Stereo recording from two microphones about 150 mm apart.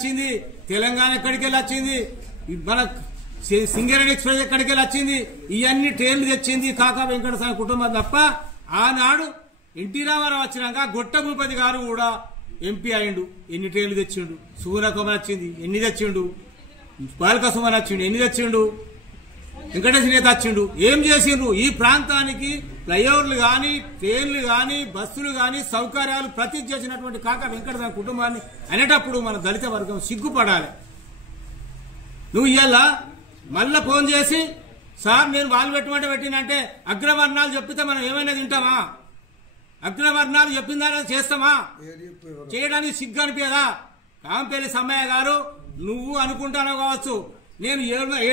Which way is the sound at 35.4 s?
45° right (ahead or behind).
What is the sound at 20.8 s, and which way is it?
A man's voice, 50° right (ahead or behind).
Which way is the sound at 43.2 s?
40° right (ahead or behind).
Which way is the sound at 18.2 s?
45° right (ahead or behind).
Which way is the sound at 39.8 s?
45° right (ahead or behind).